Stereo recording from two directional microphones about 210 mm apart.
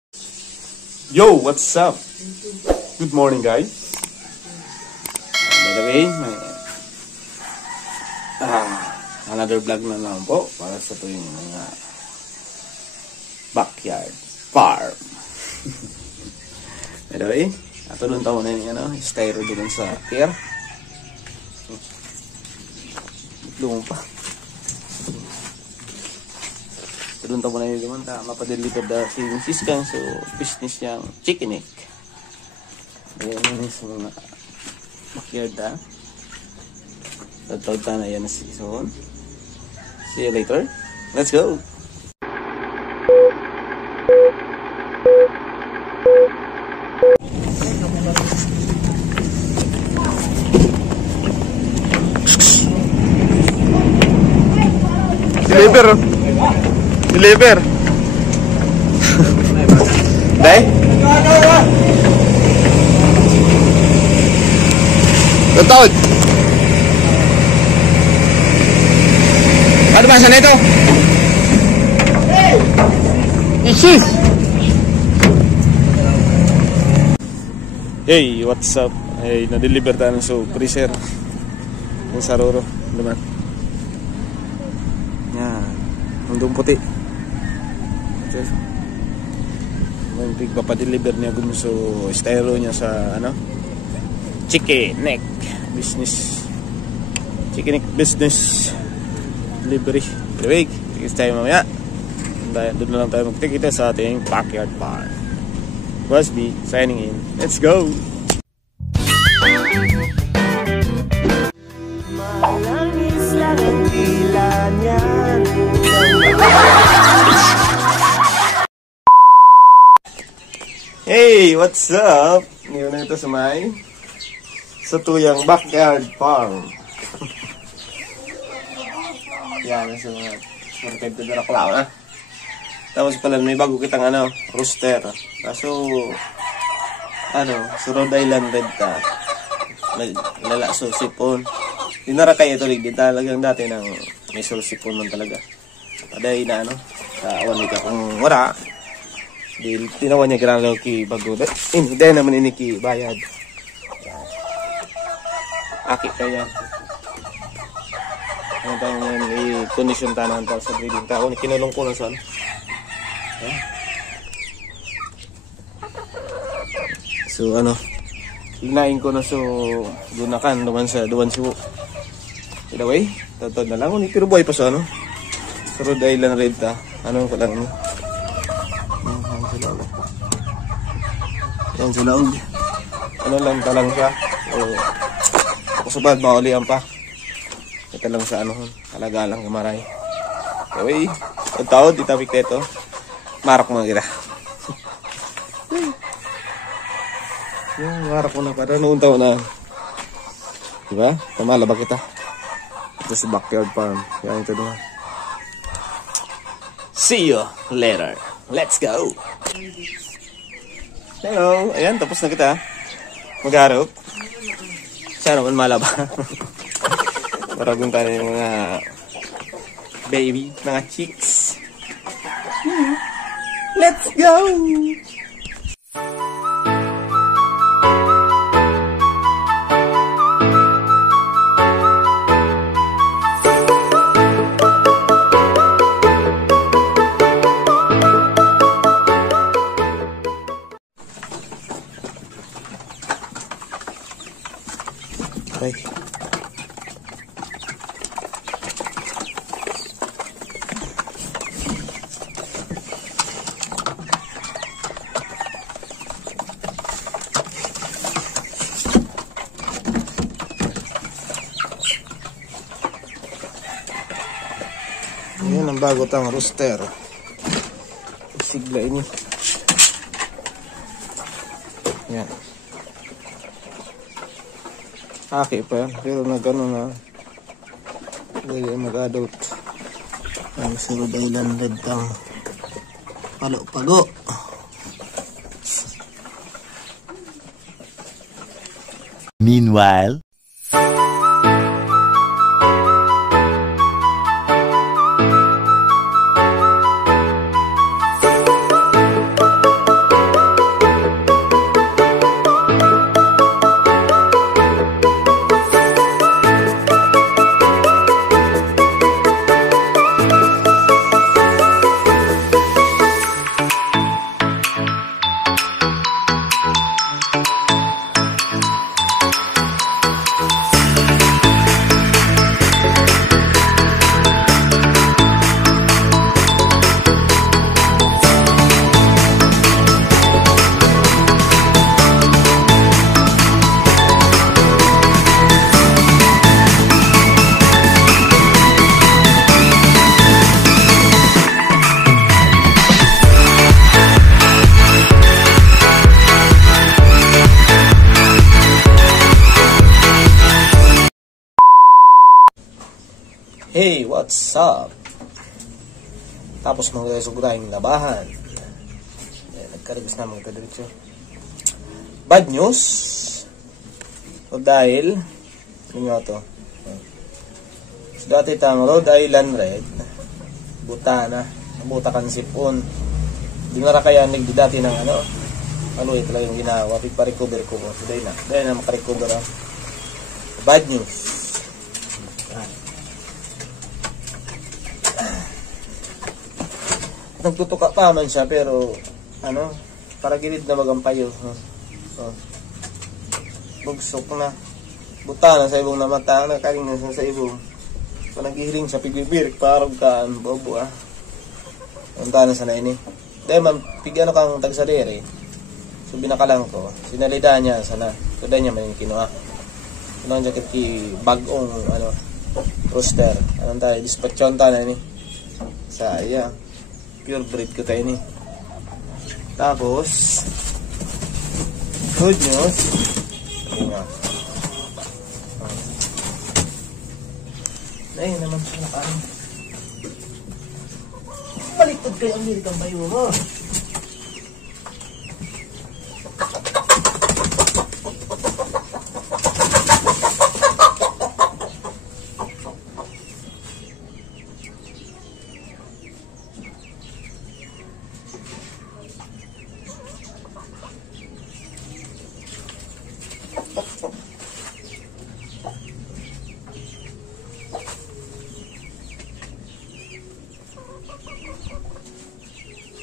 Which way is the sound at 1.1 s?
Centre (ahead or behind).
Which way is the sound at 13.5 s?
5° right (ahead or behind).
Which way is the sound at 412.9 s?
15° right (ahead or behind).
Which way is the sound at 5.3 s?
Centre (ahead or behind).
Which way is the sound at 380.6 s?
15° right (ahead or behind).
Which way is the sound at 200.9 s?
25° right (ahead or behind).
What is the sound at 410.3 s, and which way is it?
Speech, 20° right (ahead or behind).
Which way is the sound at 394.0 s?
15° right (ahead or behind).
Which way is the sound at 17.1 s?
5° right (ahead or behind).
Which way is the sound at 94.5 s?
Centre (ahead or behind).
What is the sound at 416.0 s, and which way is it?
A man's voice, 20° right (ahead or behind).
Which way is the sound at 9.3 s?
5° right (ahead or behind).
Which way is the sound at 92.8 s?
Centre (ahead or behind).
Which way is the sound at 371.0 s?
15° right (ahead or behind).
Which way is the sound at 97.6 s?
Centre (ahead or behind).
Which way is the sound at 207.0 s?
Centre (ahead or behind).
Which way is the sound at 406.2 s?
15° right (ahead or behind).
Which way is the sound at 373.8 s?
20° right (ahead or behind).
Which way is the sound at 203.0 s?
15° right (ahead or behind).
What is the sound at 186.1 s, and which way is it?
Speech, centre (ahead or behind).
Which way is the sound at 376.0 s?
15° right (ahead or behind).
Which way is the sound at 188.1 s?
Centre (ahead or behind).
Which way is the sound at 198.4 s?
15° right (ahead or behind).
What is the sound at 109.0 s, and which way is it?
Music, centre (ahead or behind).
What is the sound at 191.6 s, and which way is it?
Speech, centre (ahead or behind).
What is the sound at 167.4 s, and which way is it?
Speech, 20° left (ahead or behind).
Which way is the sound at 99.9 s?
Centre (ahead or behind).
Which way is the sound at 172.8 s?
Centre (ahead or behind).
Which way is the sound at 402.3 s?
15° right (ahead or behind).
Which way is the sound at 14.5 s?
5° right (ahead or behind).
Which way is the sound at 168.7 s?
10° right (ahead or behind).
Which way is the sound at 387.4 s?
10° right (ahead or behind).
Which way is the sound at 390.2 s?
15° right (ahead or behind).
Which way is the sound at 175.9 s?
5° right (ahead or behind).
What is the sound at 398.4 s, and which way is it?
Speech, 15° right (ahead or behind).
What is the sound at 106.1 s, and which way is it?
Speech, centre (ahead or behind).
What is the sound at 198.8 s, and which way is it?
Speech, 30° right (ahead or behind).